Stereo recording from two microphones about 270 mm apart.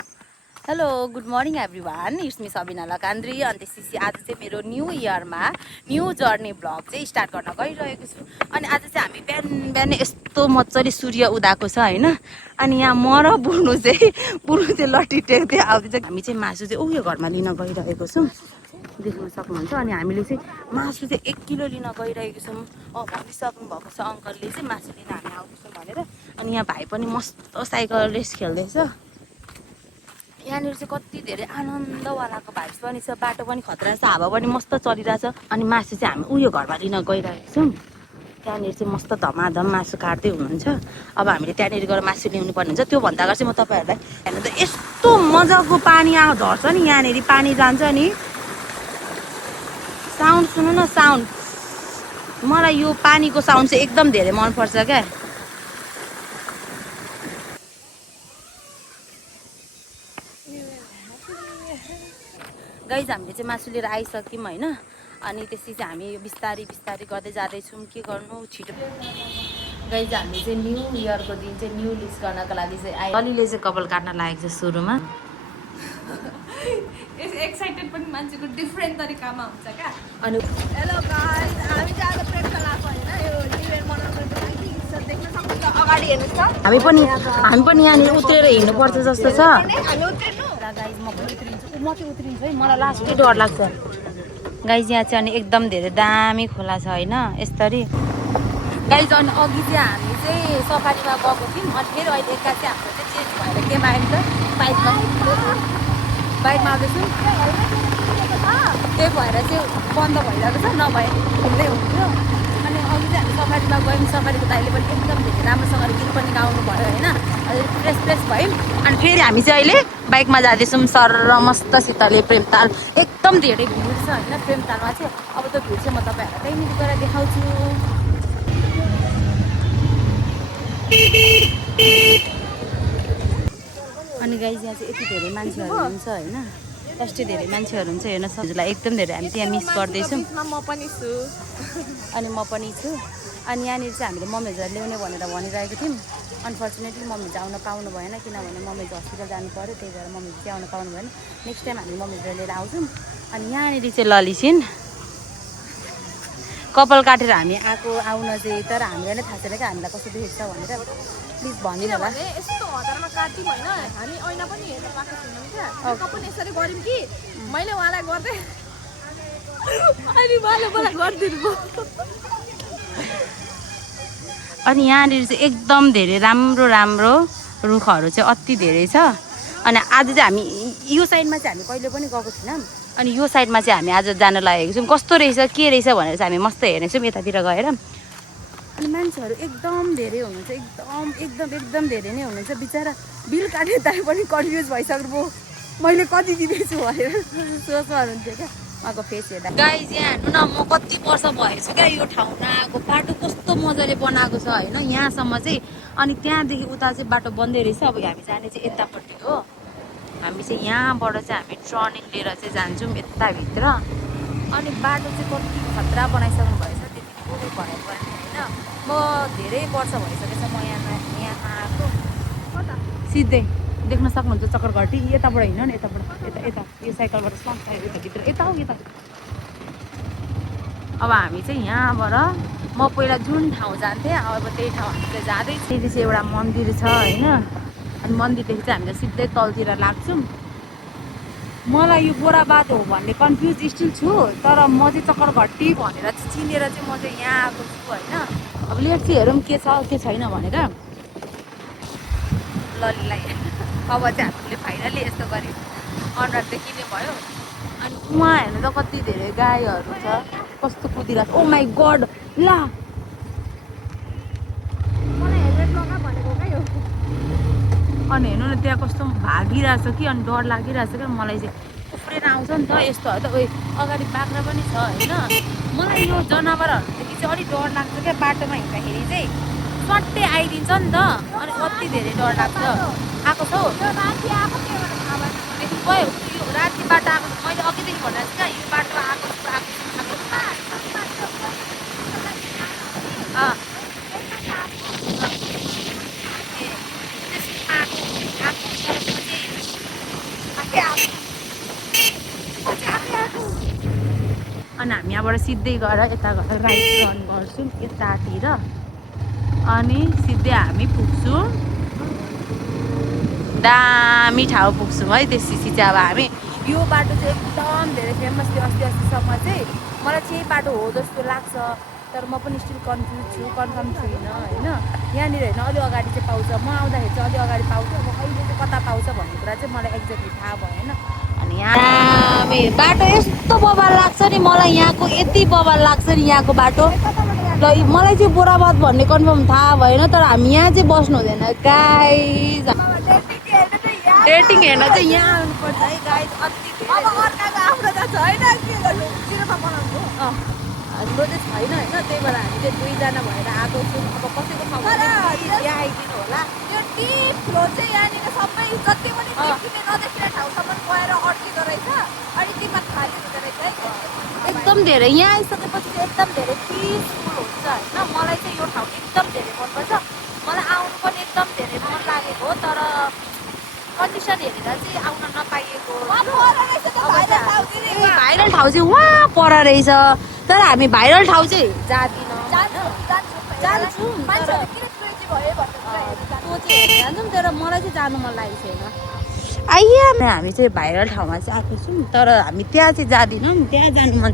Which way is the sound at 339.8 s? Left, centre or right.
Left.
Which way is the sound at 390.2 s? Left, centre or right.
Centre.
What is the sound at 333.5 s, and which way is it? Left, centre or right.
Speech, centre.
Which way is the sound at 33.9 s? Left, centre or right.
Centre.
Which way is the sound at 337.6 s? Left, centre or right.
Centre.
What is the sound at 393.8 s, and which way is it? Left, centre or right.
Speech, left.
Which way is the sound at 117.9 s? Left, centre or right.
Centre.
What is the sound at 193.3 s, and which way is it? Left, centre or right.
Speech, centre.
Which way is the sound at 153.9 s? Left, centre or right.
Centre.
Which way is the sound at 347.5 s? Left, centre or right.
Centre.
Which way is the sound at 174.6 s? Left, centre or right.
Centre.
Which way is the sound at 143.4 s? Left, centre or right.
Centre.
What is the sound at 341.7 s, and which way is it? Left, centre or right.
Child singing, right.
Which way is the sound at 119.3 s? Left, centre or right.
Centre.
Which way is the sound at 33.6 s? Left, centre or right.
Right.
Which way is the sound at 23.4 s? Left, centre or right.
Centre.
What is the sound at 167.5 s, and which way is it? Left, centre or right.
Speech, centre.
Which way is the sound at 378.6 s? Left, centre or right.
Centre.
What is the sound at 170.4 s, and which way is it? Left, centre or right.
Speech, centre.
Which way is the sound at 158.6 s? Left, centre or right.
Centre.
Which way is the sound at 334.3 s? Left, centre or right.
Centre.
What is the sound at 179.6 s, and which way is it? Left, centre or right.
Speech, centre.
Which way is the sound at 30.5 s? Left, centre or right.
Centre.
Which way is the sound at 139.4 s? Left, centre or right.
Centre.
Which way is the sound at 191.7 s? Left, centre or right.
Centre.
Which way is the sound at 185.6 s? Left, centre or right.
Centre.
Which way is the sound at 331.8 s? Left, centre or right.
Left.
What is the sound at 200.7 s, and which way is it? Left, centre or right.
Speech, centre.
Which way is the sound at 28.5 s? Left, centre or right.
Centre.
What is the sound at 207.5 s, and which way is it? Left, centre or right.
Speech, left.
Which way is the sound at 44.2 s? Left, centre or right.
Centre.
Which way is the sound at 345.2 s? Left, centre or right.
Centre.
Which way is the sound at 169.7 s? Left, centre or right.
Left.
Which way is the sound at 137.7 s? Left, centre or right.
Centre.